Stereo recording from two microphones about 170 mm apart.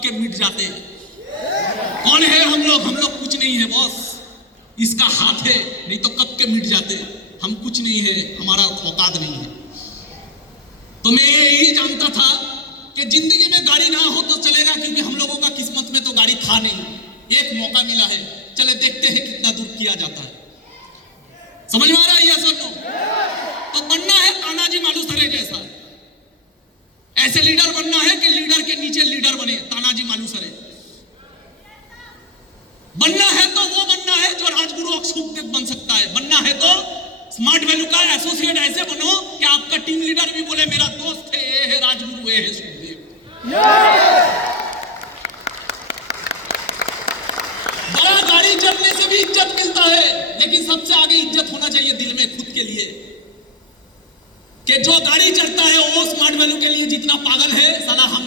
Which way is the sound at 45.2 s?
35° left (ahead or behind).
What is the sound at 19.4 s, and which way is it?
A man's voice, 25° left (ahead or behind).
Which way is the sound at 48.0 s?
25° left (ahead or behind).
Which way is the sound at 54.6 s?
25° left (ahead or behind).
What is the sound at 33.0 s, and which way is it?
A man's voice, 5° left (ahead or behind).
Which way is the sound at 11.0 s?
20° left (ahead or behind).